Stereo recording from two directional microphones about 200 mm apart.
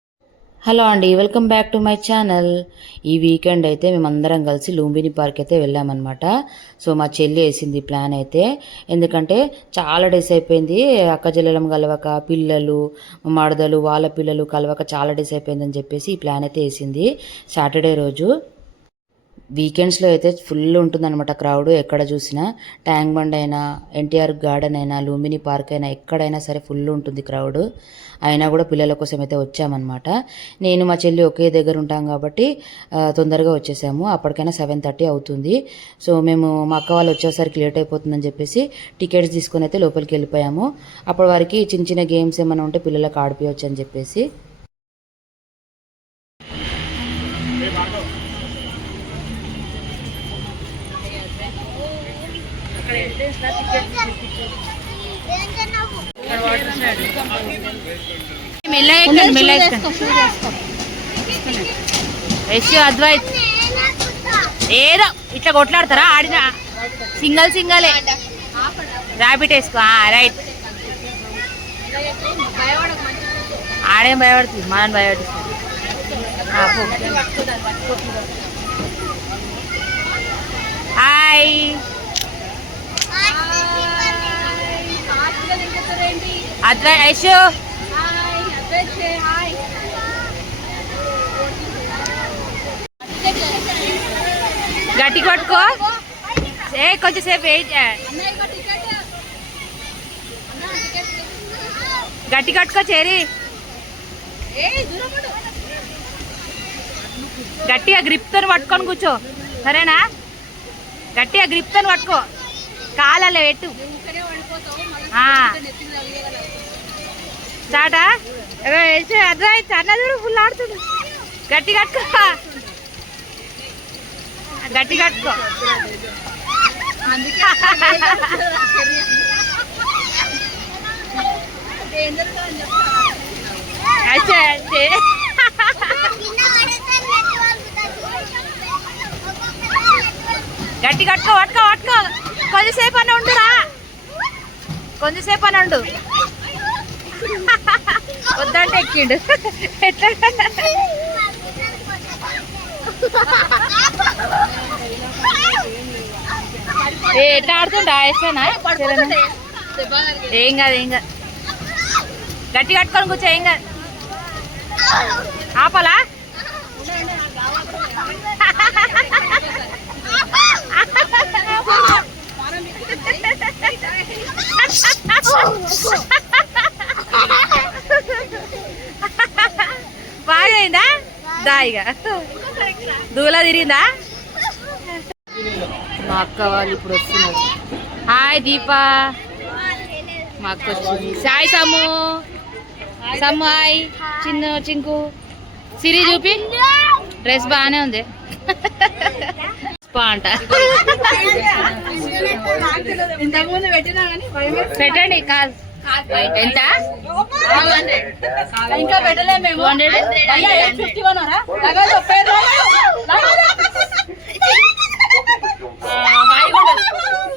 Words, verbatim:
Hello అండి, welcome back to my channel. ఈ weekend అయితే మేమందరం కలిసి లూంబిని పార్క్ అయితే వెళ్ళామన్నమాట. సో మా చెల్లి వేసింది ప్లాన్ అయితే, ఎందుకంటే చాలా డేస్ అయిపోయింది అక్క చెల్లెలం కలవక, పిల్లలు మడదలు వాళ్ళ పిల్లలు కలవక చాలా డేస్ అయిపోయిందని చెప్పేసి ఈ ప్లాన్ అయితే వేసింది. సాటర్డే రోజు వీకెండ్స్లో అయితే ఫుల్ ఉంటుందన్నమాట క్రౌడ్. ఎక్కడ చూసినా ట్యాంక్ బండ్ అయినా, ఎన్టీఆర్ గార్డెన్ అయినా, లూంబిని పార్క్ అయినా ఎక్కడైనా సరే ఫుల్ ఉంటుంది క్రౌడ్. అయినా కూడా పిల్లల కోసం అయితే వచ్చామన్నమాట. నేను మా చెల్లి ఒకే దగ్గర ఉంటాం కాబట్టి తొందరగా వచ్చేసాము. అప్పటికైనా సెవెన్ థర్టీ అవుతుంది. సో మేము మా అక్క వాళ్ళు వచ్చేసరికి లేట్ అయిపోతుందని చెప్పేసి టికెట్స్ తీసుకొని అయితే లోపలికి వెళ్ళిపోయాము. అప్పటి వరకు చిన్న చిన్న గేమ్స్ ఏమైనా ఉంటే పిల్లలకు ఆడిపోయచ్చు అని చెప్పేసి. అద్వైత్ ఏదో ఇట్లా కొట్లాడతారా? ఆడిన సింగల్ సింగలే ర్యాబిట్ వేసుకో. రైట్, ఆడేం భయపడుతుంది, మనం భయపడుతుంది. హాయ్, అద్వై ఐషు గట్టి కొట్టుకో. ఏ కొంచెం సేపు గట్టి కొట్టుకో. చేరి గట్టిగా గ్రిప్తో పట్టుకొని కూర్చో, సరేనా? గట్టిగా గ్రిప్తో పట్టుకో, కాలలే పెట్టు. స్టార్టా? అదే అన్నదూరు ఫుల్ ఆడుతుడు. గట్టి కట్టుకో, గట్టి కట్టుకో. గట్టి కట్టుకో, పట్టుకో పట్టుకో. కొంచెంసేపు అని ఉండురా, కొంచెంసేపు అని ఉండు. వద్దంటే ఎక్కిండు. ఎట్లా ఎట్లా ఆడుతుంటా? వేసానా? ఏం కాదు, ఏం కాదు. గట్టి కట్టుకొని కూర్చో, ఏం కాదు. ఆపలా? బాగైందా? దాయిగా దూలా తిరిగిందా? మా అక్క వాళ్ళు ఇప్పుడు వస్తున్నారు. హాయ్ దీపా, మా అక్క వచ్చింది. Sai sum, sum hi. చిన్న చింకు సిరి చూపి, డ్రెస్ బాగానే ఉంది. అంట పెట్టండి. కాదు ఎంత? ఇంకా పెట్టలేము మేము.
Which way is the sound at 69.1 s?
5° right (ahead or behind).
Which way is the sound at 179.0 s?
Centre (ahead or behind).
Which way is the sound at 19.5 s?
25° right (ahead or behind).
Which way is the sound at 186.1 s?
10° right (ahead or behind).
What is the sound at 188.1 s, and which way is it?
Speech, 10° right (ahead or behind).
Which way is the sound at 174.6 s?
Centre (ahead or behind).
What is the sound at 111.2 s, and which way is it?
Speech, 5° left (ahead or behind).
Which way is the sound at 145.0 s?
5° left (ahead or behind).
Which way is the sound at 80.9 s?
10° right (ahead or behind).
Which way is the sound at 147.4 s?
5° left (ahead or behind).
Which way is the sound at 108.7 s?
Centre (ahead or behind).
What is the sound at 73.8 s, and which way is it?
Speech, 5° right (ahead or behind).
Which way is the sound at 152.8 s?
25° left (ahead or behind).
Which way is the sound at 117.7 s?
5° left (ahead or behind).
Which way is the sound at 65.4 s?
5° right (ahead or behind).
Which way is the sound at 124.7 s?
Centre (ahead or behind).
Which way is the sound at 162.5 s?
5° left (ahead or behind).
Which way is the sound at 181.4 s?
Centre (ahead or behind).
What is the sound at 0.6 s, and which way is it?
Speech, 30° right (ahead or behind).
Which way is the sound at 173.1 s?
Centre (ahead or behind).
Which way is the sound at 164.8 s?
5° right (ahead or behind).